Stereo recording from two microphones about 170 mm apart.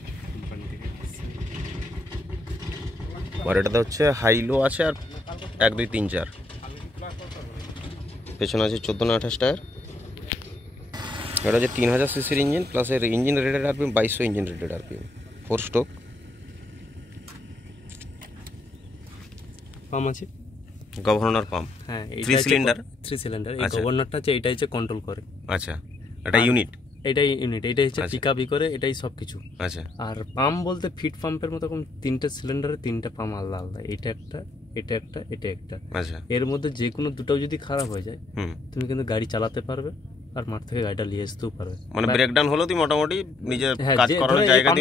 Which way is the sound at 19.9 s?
45° left (ahead or behind).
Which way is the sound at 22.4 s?
Centre (ahead or behind).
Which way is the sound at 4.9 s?
25° left (ahead or behind).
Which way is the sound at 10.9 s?
25° right (ahead or behind).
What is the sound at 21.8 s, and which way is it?
Speech, 25° left (ahead or behind).